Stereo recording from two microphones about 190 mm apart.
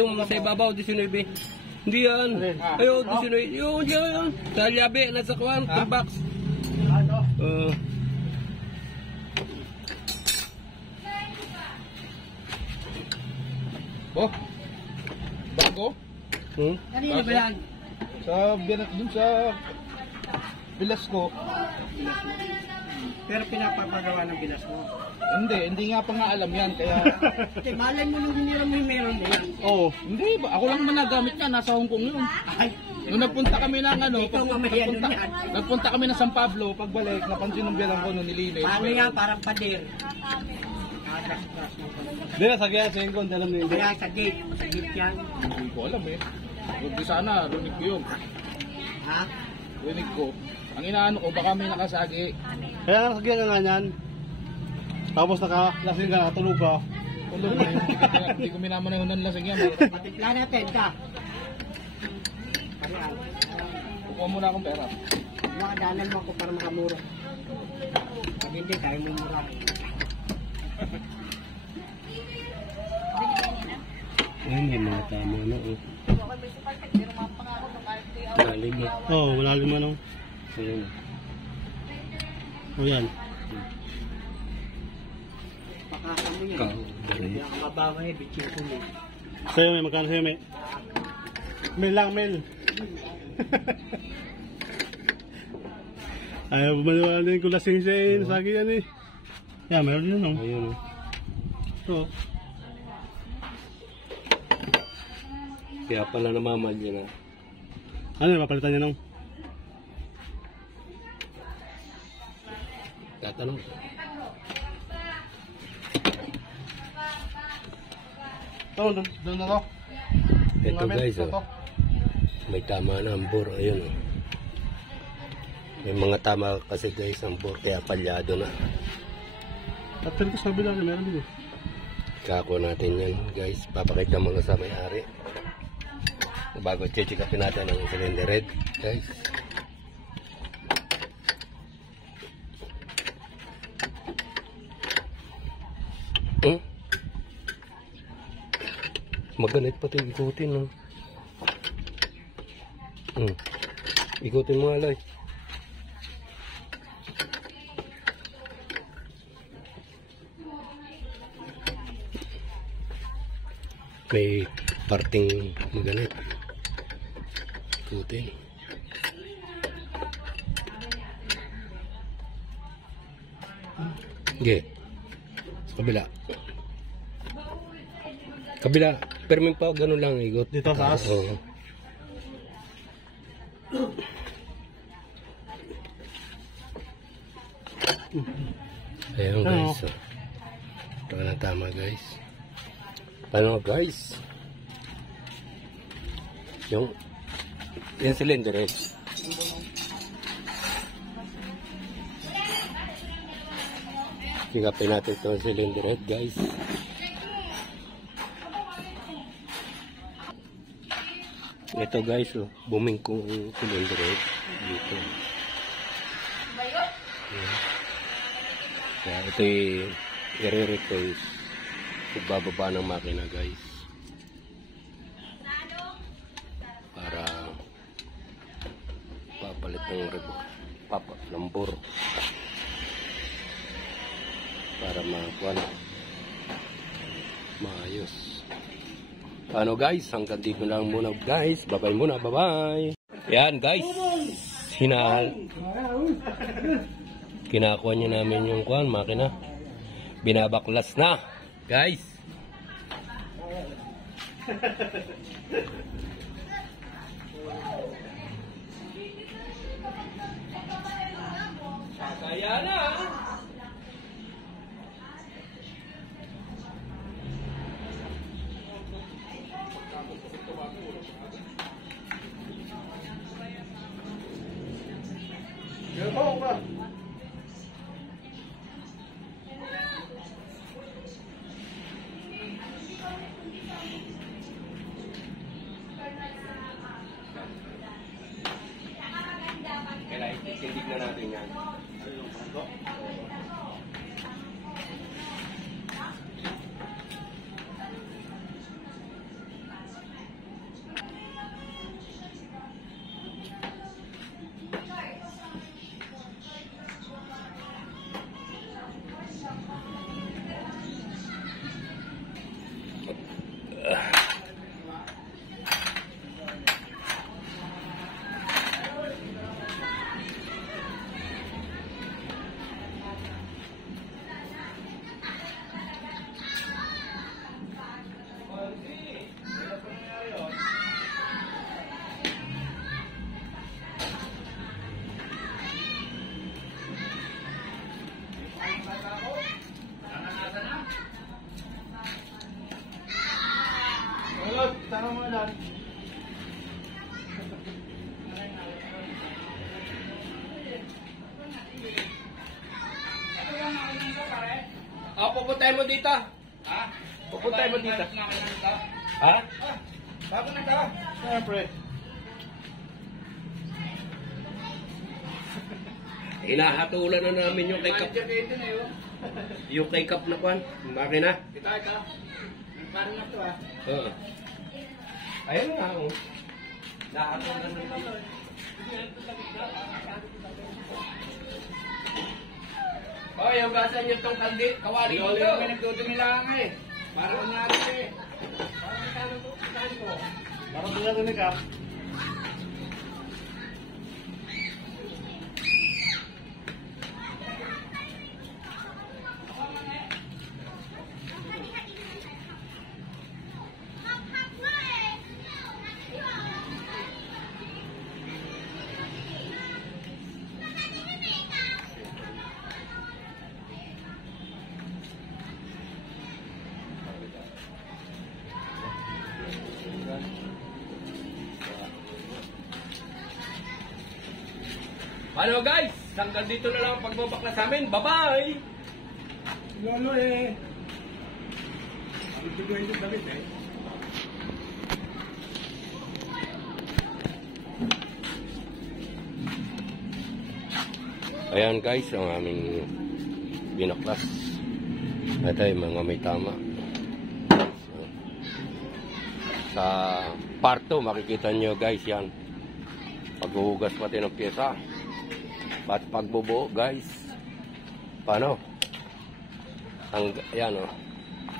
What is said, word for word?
Yung sa ibabaw, nineteen. Hindi yan. Ayun, nineteen. Yun, yun. Sa Liabe, nasa kuwan, box. Uh, oh, bago? Hmm? Kanina ba yan? Sa dun sa Velasco. Pero pinapapagawa ng Velasco. Hindi, hindi nga pa nga alam yan. Kaya okay, malay mo nung hindi mo yung meron yan. Oo, oh, hindi ba? Ako lang man nagamit ka, nasa Hong Kong yun. Ay, nung nagpunta kami ng ano, pag, nagpunta, nagpunta kami ng San Pablo, pagbalik, napansin ng bilang ko nung nilinis. Paano nga, parang pader. Hindi na, sagya sa yung alam mo yun. Kaya sa gate, sa gate yan. Hindi ko alam eh. Hindi sana, rinig ko yun. Ha? Rinig ko. Ang inaano ko, baka may nakasagi. Kaya nga sagya na nga yan. Tapos nakalasing ka, natulog ka. Tulog na yun. Hindi ko minamanayon ng lasing yan. Matipla natin ka. Kukuha muna akong pera. Makadalan mo ako para makamura. Pag hindi, tayo mo mura. Ayan yung mga tama na. Malalim na. Oo, malalim na. Ayan. O yan. Pakasa mo yan. Hindi ako mabawa eh, bitchin ko mo. Sa'yo may, magkano sa'yo may? Mil lang, mil. Ayaw, bumaliwala din ko lasing siya eh. Nasagi yan eh. Yan, meron din no? Ayun o. So. Kaya pala namamad yun na. Ano yung papalitan niya nung? Tatanong. Ito, doon na to. Ito guys, oh. May tama na ang bore. Ayun oh. May mga tama kasi guys ang bore. Kaya palyado na. At rin ko sabi lang, meron din eh. Kako natin yan guys. Papakita mo na sa may-ari. Bago check-upin natin ang cylinder red guys. Hmm? Maganit pati ikutin no? Hmm. Ikutin mo alay. May parting maganit. Ikutin. Okay. Sa kabila. Kabila. Pero may pa ganun lang igot. Dito taas? Oo. Ayan guys. So, ito na tama guys. Paano guys? Yung yung cylinder eh. Tingapin natin ito yung cylinder head guys. Ito guys, oh, buming kong cylinder head dito. Yeah. Kaya ito yung i-replace kung bababa ng makina guys. Para papalit ng papa, lambor. Para makuha na maayos. Ano guys, hanggang dito lang muna guys. Bye bye muna, bye bye. Yan guys, sinahal. Kinakuha niya namin yung kuhan, makina. Binabaklas na guys. Kaya na. Gabaw ka. Kailangan titignan natin yan. Ano yung kanto? Tama mo lang. Ah, pupuntay mo dito. Ha? Pupuntay mo dito. Ha? Bago na ka. Siyempre. Hinahatulan na namin yung kay Kap. Yung kay Kap na kwan. Makina. Kita ka. Paano na ito ah? Oo. Ayun nga oh. Nakatulan na namin. Oh, yung gasa niyo itong kandi, kawali dito. Yung ulit nagdudumi lang eh. Parang nangyari eh. Parang kasano ito, kasano ito. Parang tulad ito ni Kap. Ano guys, hanggang dito na lang ang pagbabaklas namin. Bye-bye! Lolo eh. Ang tuloy yung damit eh. Ayan guys, ang aming binaklas. Ito ay mga may tama. So, sa parto makikita nyo guys yan. Paghuhugas pati ng pyesa. At pagbubuo guys, paano? Ang, yan o. Oh.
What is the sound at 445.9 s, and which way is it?
Speech, centre (ahead or behind).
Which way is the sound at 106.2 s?
40° right (ahead or behind).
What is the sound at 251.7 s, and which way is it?
A man's voice, 55° left (ahead or behind).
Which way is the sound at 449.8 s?
Centre (ahead or behind).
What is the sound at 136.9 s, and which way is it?
Speech, 10° left (ahead or behind).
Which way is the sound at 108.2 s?
35° right (ahead or behind).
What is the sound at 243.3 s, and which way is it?
A man's voice, 35° left (ahead or behind).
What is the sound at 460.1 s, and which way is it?
Speech, 5° right (ahead or behind).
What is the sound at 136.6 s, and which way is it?
Speech, centre (ahead or behind).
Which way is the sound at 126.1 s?
20° right (ahead or behind).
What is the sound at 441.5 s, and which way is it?
A man's voice, 5° right (ahead or behind).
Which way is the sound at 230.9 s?
10° right (ahead or behind).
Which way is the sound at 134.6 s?
10° right (ahead or behind).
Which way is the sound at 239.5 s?
Centre (ahead or behind).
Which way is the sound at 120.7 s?
5° left (ahead or behind).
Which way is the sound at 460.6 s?
10° left (ahead or behind).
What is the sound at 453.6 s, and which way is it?
A man's voice, centre (ahead or behind).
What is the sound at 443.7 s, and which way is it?
A man's voice, centre (ahead or behind).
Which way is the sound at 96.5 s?
40° right (ahead or behind).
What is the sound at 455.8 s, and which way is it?
Speech, 10° left (ahead or behind).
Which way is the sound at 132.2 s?
25° right (ahead or behind).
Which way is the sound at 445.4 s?
10° right (ahead or behind).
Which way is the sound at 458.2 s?
15° left (ahead or behind).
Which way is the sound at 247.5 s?
30° left (ahead or behind).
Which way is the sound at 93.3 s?
20° right (ahead or behind).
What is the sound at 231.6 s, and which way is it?
Rub, 35° right (ahead or behind).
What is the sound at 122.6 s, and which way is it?
Speech, 10° left (ahead or behind).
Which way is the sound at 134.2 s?
Centre (ahead or behind).